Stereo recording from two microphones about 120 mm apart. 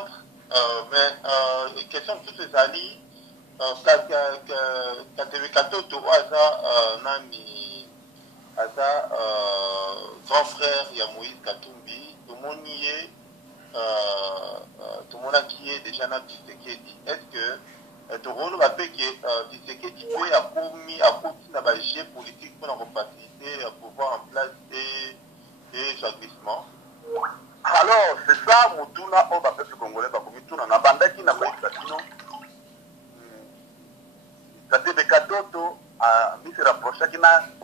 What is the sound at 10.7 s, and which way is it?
Speech, 55° left (ahead or behind).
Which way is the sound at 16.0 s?
40° left (ahead or behind).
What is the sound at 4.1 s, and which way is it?
Speech, 60° left (ahead or behind).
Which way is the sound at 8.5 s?
60° left (ahead or behind).